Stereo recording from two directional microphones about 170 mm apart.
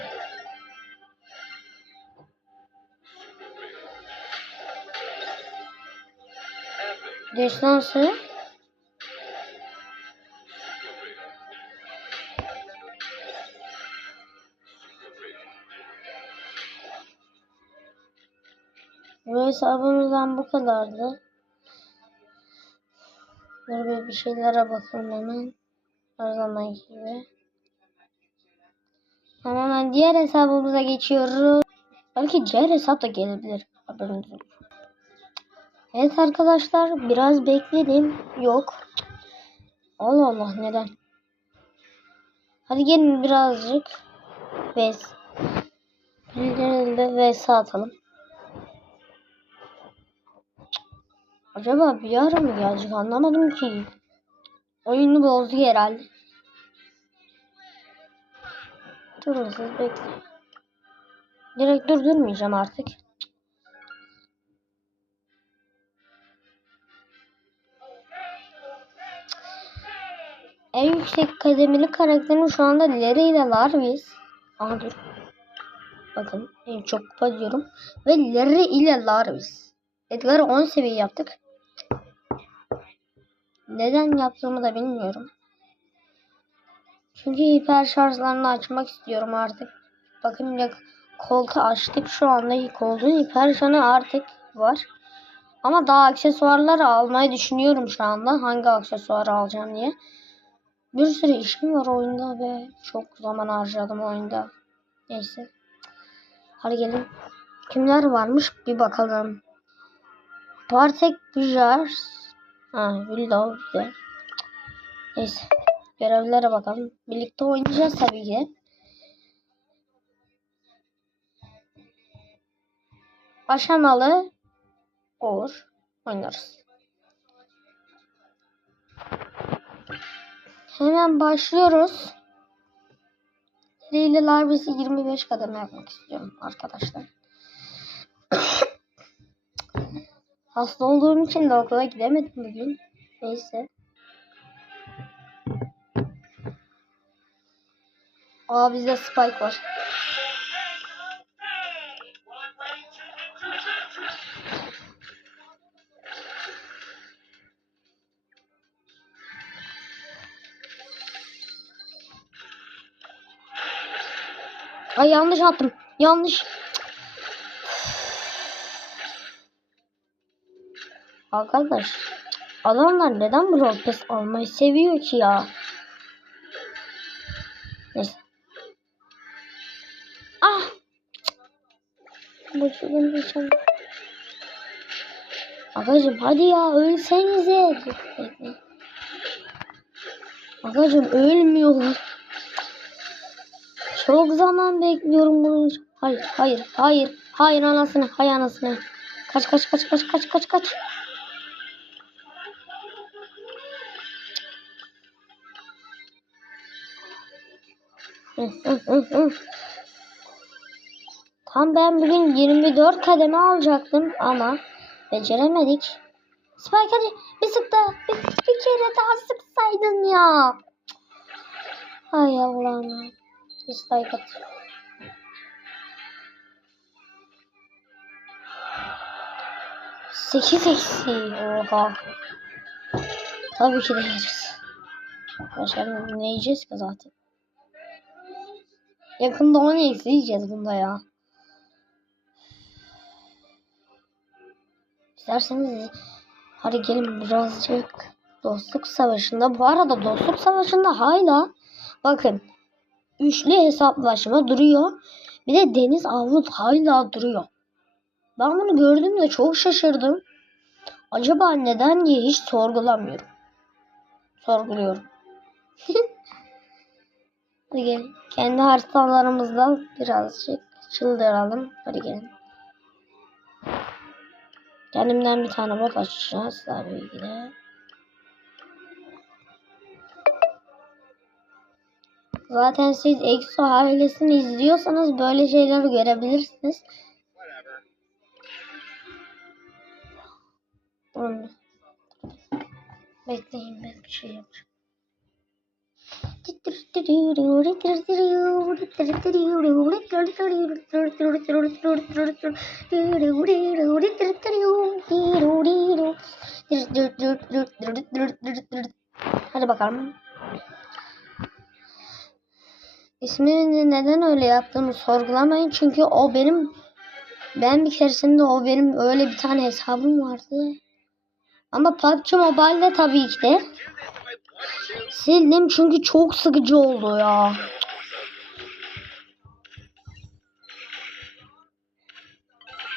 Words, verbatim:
Destansı. Bu hesabımızdan bu kadardı. Böyle bir şeylere bakalım hemen. Her zamanki gibi. Hemen diğer hesabımıza geçiyoruz. Belki diğer hesap da gelebilir. Haberiniz olsun. Evet arkadaşlar, biraz bekledim. Yok. Allah Allah, neden? Hadi gelin birazcık Vs. Birilerinde Vs atalım. Acaba bir ara mı gelecek, anlamadım ki. Oyunu bozdu herhalde. Durun siz bekleyin. Direkt durdurmayacağım artık. En yüksek kademeli karakterim şu anda Larry ile Larvis. Aha dur. Bakın en çok kupa diyorum. Ve Larry ile Larvis. Edgar'ı on seviye yaptık. Neden yaptığımı da bilmiyorum. Çünkü hiper şarjlarını açmak istiyorum artık. Bakın ya, koltuğu açtık şu anda. Koltuğun hiper şarjı artık var. Ama daha aksesuarları almayı düşünüyorum şu anda. Hangi aksesuarı alacağım diye. Bir sürü işim var oyunda ve çok zaman harcadım oyunda. Neyse. Hadi gelin. Kimler varmış bir bakalım. Bartek Bujars. Ha, Willow. Neyse. Görevlere bakalım. Birlikte oynayacağız tabii ki. Aşamalı olur. Oynarız. Hemen başlıyoruz. Leyla Larvis'i yirmi beş kademe yapmak istiyorum arkadaşlar. Hasta olduğum için de okula gidemedim bugün. Neyse. Aa, bizde Spike var. Ay yanlış attım. Yanlış. Arkadaş, adamlar neden Brawl Pass almayı seviyor ki ya? Neyse. Ah! Bu çılgın geçen. Agacım hadi ya, ölsenize. Agacım ölmüyorlar. Çok zaman bekliyorum bunu. Hayır, hayır, hayır. Hayır anasını, hay anasını. Kaç kaç kaç kaç kaç kaç kaç. Hı, hı, hı, hı. Tam ben bugün yirmi dört kademe alacaktım ama beceremedik. Spike hadi bir sık daha, bir, bir kere daha sıksaydın ya. Hay Allah'ım. Spike at. sekiz eksi. Oha. Tabii ki de yeriz. Arkadaşlar ne yiyeceğiz ki zaten? Yakında on eksi yiyeceğiz bunda ya. İsterseniz hadi gelin birazcık dostluk savaşında. Bu arada dostluk savaşında hala bakın üçlü hesaplaşma duruyor. Bir de deniz avlut hala duruyor. Ben bunu gördüğümde çok şaşırdım. Acaba neden diye hiç sorgulamıyorum. Sorguluyorum. Hadi gelin. Kendi haritalarımızda birazcık çıldıralım. Hadi gelin. Kendimden bir tane bot açacağız. Tabii ki de. Zaten siz Exo ailesini izliyorsanız böyle şeyler görebilirsiniz. Bekleyin, ben bir şey yapacağım. Hadi bakalım. İsmini neden öyle yaptığımı sorgulamayın çünkü o benim ben bir keresinde o benim öyle bir tane hesabım vardı. Ama P U B G Mobile'de tabii ki de sildim çünkü çok sıkıcı oldu ya.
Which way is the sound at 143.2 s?
15° right (ahead or behind).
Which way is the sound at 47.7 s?
15° right (ahead or behind).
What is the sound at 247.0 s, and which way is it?
Speech, 5° left (ahead or behind).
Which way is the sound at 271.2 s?
15° right (ahead or behind).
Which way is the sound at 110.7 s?
15° right (ahead or behind).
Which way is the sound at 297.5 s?
25° right (ahead or behind).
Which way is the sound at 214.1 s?
Centre (ahead or behind).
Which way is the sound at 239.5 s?
20° right (ahead or behind).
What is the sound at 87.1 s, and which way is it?
A woman's voice, 20° right (ahead or behind).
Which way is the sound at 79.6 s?
15° right (ahead or behind).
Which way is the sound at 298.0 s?
10° right (ahead or behind).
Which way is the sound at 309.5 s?
15° right (ahead or behind).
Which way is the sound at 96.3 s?
10° right (ahead or behind).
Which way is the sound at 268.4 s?
35° right (ahead or behind).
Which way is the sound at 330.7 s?
Centre (ahead or behind).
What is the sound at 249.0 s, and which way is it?
A child's voice, 25° right (ahead or behind).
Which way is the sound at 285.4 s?
15° right (ahead or behind).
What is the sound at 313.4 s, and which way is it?
A child's voice, 15° right (ahead or behind).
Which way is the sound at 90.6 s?
Centre (ahead or behind).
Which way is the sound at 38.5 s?
20° right (ahead or behind).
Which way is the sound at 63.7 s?
5° left (ahead or behind).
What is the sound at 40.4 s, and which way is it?
Speech, 15° right (ahead or behind).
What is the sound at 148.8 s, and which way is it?
A woman's voice, centre (ahead or behind).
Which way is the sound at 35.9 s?
20° right (ahead or behind).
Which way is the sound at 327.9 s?
5° right (ahead or behind).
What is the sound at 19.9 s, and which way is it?
A woman's voice, 5° right (ahead or behind).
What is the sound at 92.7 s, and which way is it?
A woman's voice, 5° right (ahead or behind).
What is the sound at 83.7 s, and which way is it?
A woman's voice, 15° right (ahead or behind).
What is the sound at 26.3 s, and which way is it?
Speech, centre (ahead or behind).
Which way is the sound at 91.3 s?
20° right (ahead or behind).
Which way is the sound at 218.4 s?
35° right (ahead or behind).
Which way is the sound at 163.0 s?
Centre (ahead or behind).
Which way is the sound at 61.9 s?
15° right (ahead or behind).